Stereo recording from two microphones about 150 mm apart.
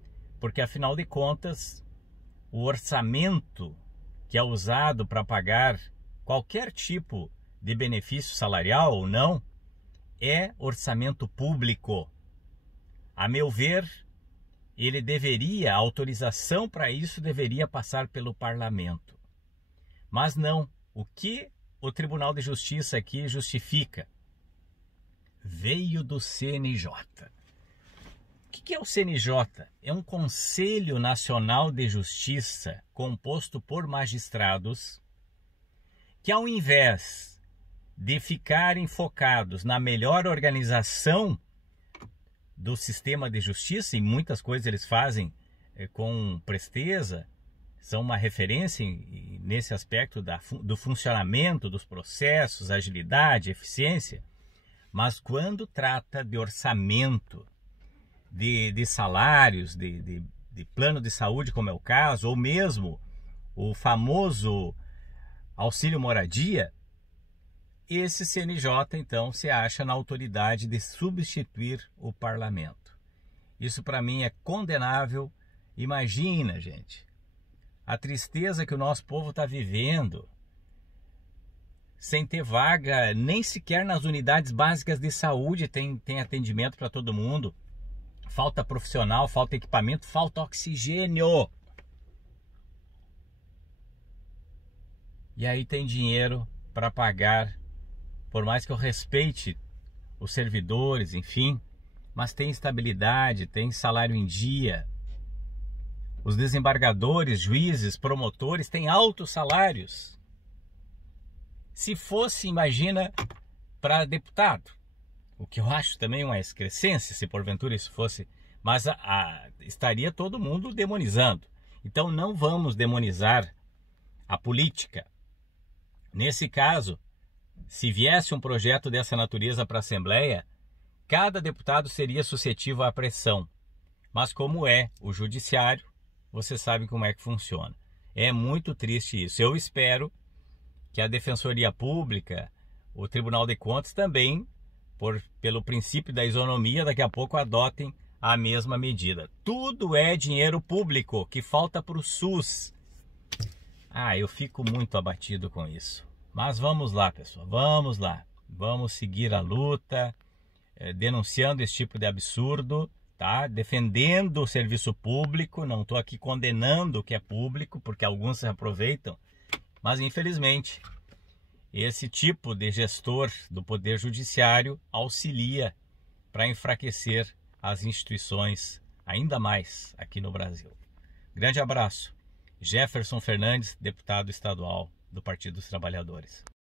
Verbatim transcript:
porque afinal de contas, o orçamento que é usado para pagar qualquer tipo de benefício salarial ou não, é orçamento público. A meu ver, ele deveria, a autorização para isso deveria passar pelo parlamento. Mas não, o que o Tribunal de Justiça aqui justifica? Veio do C N J. O que é o C N J? É um Conselho Nacional de Justiça composto por magistrados que, ao invés de ficarem focados na melhor organização do sistema de justiça, e muitas coisas eles fazem é, com presteza, são uma referência em, nesse aspecto da, do funcionamento dos processos, agilidade, eficiência, mas quando trata de orçamento, De, de salários, de, de, de plano de saúde, como é o caso, ou mesmo o famoso auxílio moradia, esse C N J, então, se acha na autoridade de substituir o parlamento. Isso, para mim, é condenável. Imagina, gente, a tristeza que o nosso povo está vivendo, sem ter vaga, nem sequer nas unidades básicas de saúde tem, tem atendimento para todo mundo. Falta profissional, falta equipamento, falta oxigênio. E aí tem dinheiro para pagar, por mais que eu respeite os servidores, enfim, mas tem estabilidade, tem salário em dia. Os desembargadores, juízes, promotores têm altos salários. Se fosse, imagina, para deputado. O que eu acho também uma excrescência, se porventura isso fosse, mas a, a, estaria todo mundo demonizando. Então não vamos demonizar a política. Nesse caso, se viesse um projeto dessa natureza para a Assembleia, cada deputado seria suscetível à pressão. Mas como é o judiciário, você sabe como é que funciona. É muito triste isso. Eu espero que a Defensoria Pública, o Tribunal de Contas também, Por, pelo princípio da isonomia, daqui a pouco adotem a mesma medida. Tudo é dinheiro público que falta para o SUS. Ah, eu fico muito abatido com isso. Mas vamos lá, pessoal, vamos lá. Vamos seguir a luta, é, denunciando esse tipo de absurdo, tá? Defendendo o serviço público, não estou aqui condenando o que é público, porque alguns se aproveitam, mas infelizmente esse tipo de gestor do Poder Judiciário auxilia para enfraquecer as instituições ainda mais aqui no Brasil. Grande abraço. Jefferson Fernandes, deputado estadual do Partido dos Trabalhadores.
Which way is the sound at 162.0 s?
25° left (ahead or behind).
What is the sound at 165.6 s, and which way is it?
Speech, 20° left (ahead or behind).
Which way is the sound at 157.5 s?
30° left (ahead or behind).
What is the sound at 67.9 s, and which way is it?
Speech, 20° left (ahead or behind).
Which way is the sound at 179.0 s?
25° left (ahead or behind).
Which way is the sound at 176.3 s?
20° left (ahead or behind).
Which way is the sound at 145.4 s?
15° left (ahead or behind).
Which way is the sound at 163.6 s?
20° left (ahead or behind).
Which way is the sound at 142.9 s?
15° right (ahead or behind).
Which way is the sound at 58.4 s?
15° left (ahead or behind).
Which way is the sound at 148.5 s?
20° left (ahead or behind).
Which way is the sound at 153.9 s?
20° left (ahead or behind).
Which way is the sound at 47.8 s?
20° left (ahead or behind).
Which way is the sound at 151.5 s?
15° right (ahead or behind).